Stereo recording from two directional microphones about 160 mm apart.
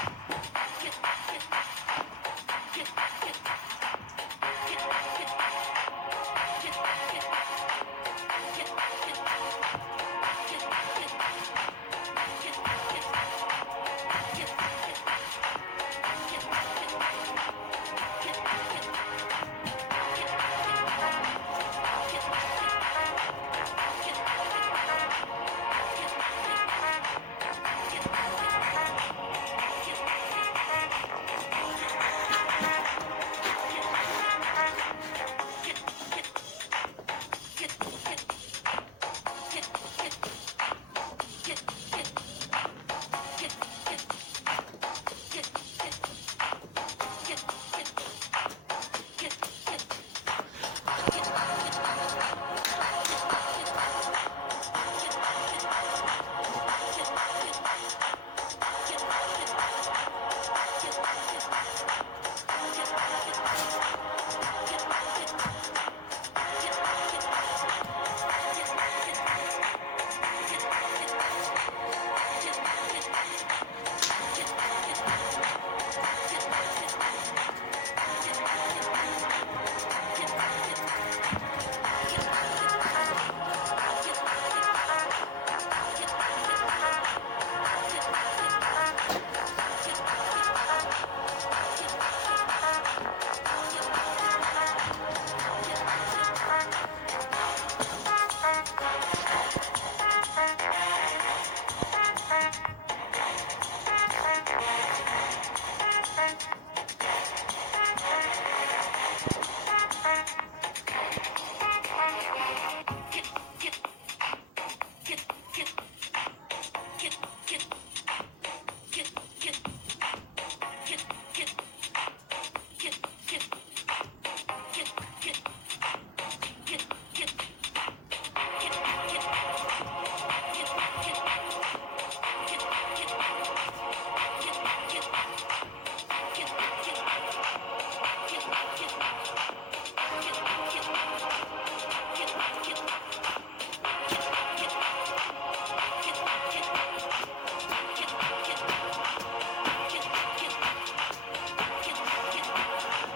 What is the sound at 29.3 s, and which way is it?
Music, 50° left (ahead or behind).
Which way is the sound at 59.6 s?
35° left (ahead or behind).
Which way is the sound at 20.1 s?
15° left (ahead or behind).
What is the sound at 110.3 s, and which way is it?
Music, 65° left (ahead or behind).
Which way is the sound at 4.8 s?
25° left (ahead or behind).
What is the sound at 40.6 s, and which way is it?
Music, 30° left (ahead or behind).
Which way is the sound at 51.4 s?
20° left (ahead or behind).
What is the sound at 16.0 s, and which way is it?
Music, 20° left (ahead or behind).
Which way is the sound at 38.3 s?
25° left (ahead or behind).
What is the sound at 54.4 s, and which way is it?
Music, 40° left (ahead or behind).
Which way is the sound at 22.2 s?
20° left (ahead or behind).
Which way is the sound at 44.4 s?
25° left (ahead or behind).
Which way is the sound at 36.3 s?
25° left (ahead or behind).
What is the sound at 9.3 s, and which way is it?
Music, 20° left (ahead or behind).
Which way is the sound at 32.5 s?
35° left (ahead or behind).